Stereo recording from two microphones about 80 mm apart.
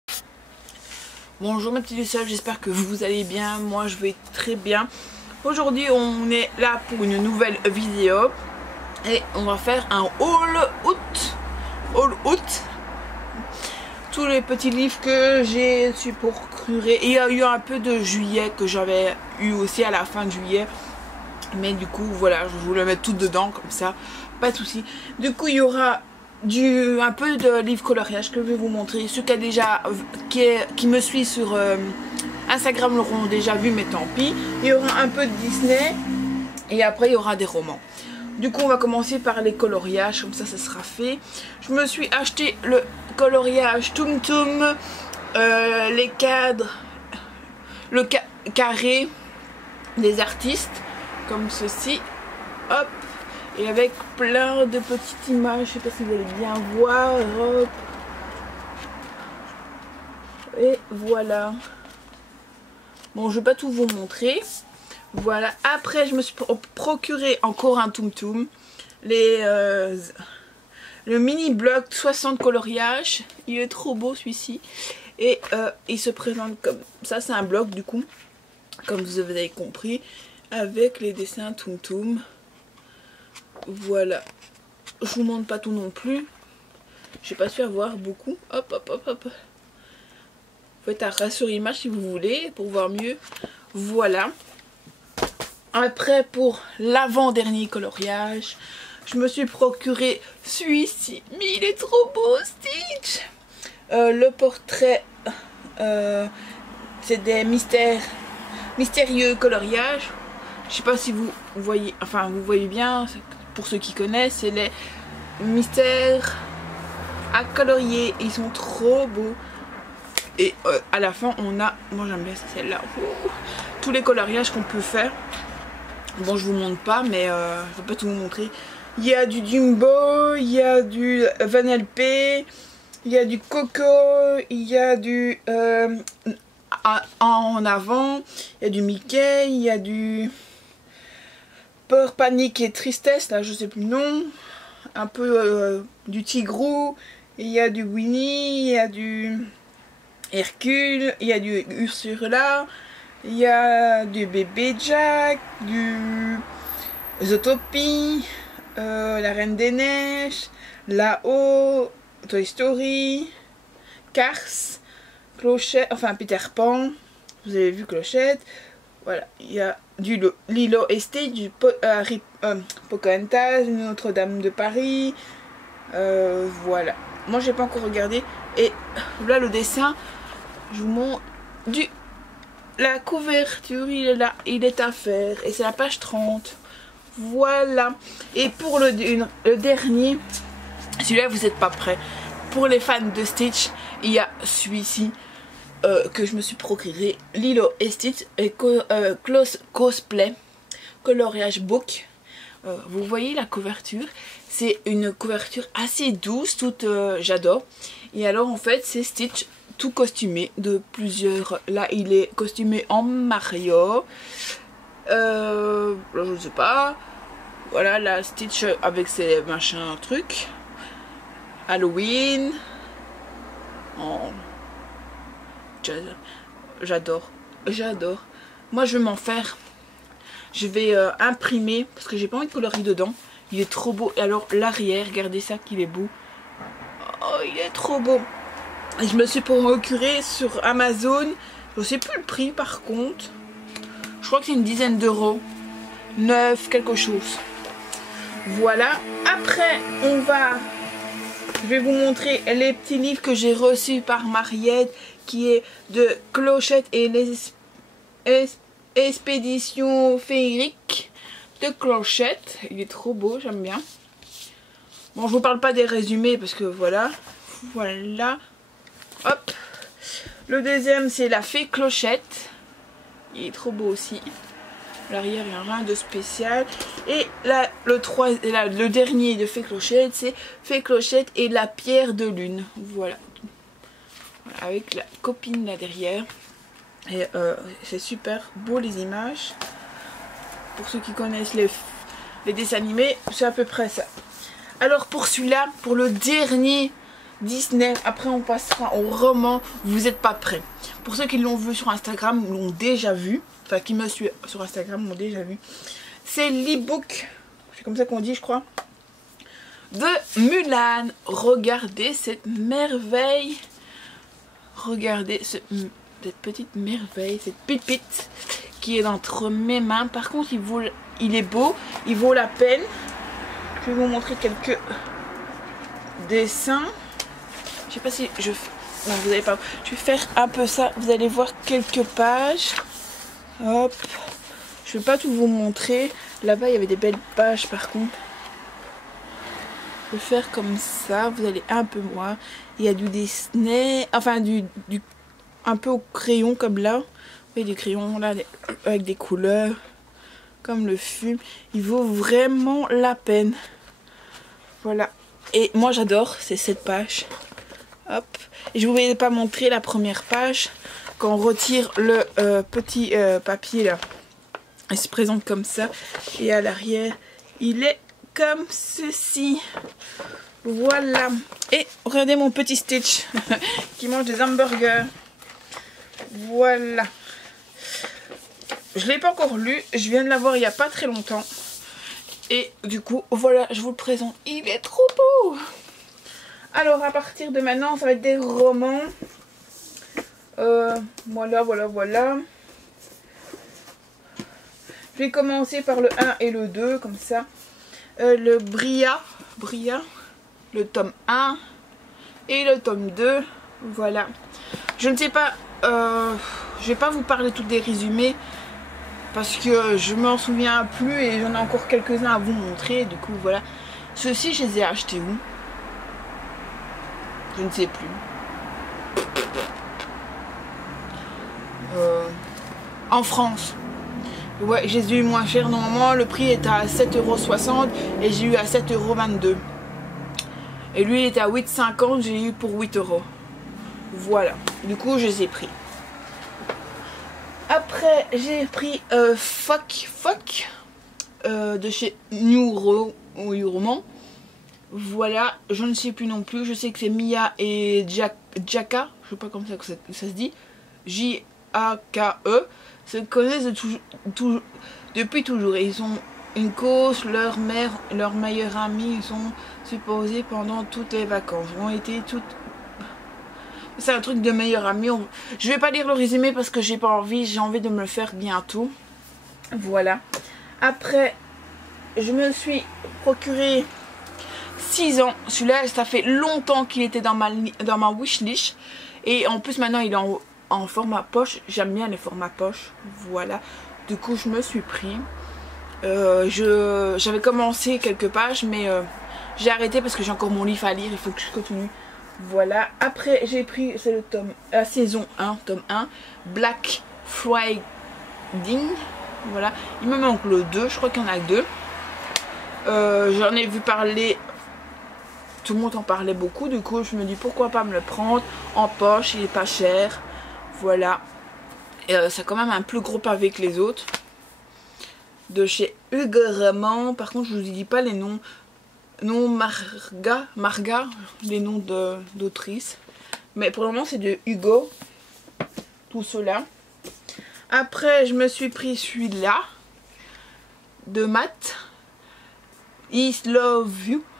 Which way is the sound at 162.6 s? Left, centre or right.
Centre.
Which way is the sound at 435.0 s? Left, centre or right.
Centre.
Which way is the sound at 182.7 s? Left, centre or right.
Centre.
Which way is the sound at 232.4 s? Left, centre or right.
Centre.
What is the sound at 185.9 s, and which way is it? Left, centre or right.
Speech, centre.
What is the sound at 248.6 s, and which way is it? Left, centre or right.
Speech, centre.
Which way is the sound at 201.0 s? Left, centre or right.
Centre.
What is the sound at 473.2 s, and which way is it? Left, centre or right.
Speech, centre.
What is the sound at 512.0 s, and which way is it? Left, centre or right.
Speech, centre.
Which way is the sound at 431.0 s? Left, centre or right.
Centre.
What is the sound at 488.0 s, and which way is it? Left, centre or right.
Speech, centre.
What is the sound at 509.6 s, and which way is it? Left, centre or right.
Speech, centre.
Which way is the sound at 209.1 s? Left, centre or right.
Centre.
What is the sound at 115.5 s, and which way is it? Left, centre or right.
Speech, centre.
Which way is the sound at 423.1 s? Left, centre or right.
Centre.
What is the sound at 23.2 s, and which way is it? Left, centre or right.
A woman's voice, centre.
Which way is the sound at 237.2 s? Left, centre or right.
Centre.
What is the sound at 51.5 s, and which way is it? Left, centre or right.
Speech, centre.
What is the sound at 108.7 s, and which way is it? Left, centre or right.
Speech, centre.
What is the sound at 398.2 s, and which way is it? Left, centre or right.
Speech, centre.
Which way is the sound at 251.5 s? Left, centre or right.
Centre.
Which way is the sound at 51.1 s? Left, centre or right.
Left.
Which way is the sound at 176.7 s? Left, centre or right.
Centre.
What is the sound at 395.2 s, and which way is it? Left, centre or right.
Speech, centre.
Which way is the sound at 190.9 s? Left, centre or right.
Centre.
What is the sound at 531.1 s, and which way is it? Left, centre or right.
Speech, centre.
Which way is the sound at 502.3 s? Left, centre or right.
Centre.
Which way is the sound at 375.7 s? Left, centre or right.
Centre.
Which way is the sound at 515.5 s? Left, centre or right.
Centre.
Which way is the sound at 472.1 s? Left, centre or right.
Right.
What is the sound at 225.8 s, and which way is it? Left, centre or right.
Speech, centre.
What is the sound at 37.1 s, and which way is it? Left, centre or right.
A woman's voice, centre.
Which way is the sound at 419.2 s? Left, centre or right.
Centre.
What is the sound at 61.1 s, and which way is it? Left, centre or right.
Speech, centre.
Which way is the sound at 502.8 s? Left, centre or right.
Centre.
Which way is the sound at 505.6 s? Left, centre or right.
Centre.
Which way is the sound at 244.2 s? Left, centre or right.
Centre.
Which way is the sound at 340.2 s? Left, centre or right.
Centre.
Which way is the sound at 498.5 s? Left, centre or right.
Left.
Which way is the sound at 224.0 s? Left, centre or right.
Centre.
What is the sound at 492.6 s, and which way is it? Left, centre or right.
A woman's voice, centre.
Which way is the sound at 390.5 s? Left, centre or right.
Centre.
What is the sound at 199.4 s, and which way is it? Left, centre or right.
Speech, centre.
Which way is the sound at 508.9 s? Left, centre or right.
Centre.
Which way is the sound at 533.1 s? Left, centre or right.
Centre.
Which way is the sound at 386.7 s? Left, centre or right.
Centre.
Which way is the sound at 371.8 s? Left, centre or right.
Centre.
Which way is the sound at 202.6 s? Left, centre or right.
Centre.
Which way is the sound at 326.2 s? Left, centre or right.
Centre.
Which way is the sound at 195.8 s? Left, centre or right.
Centre.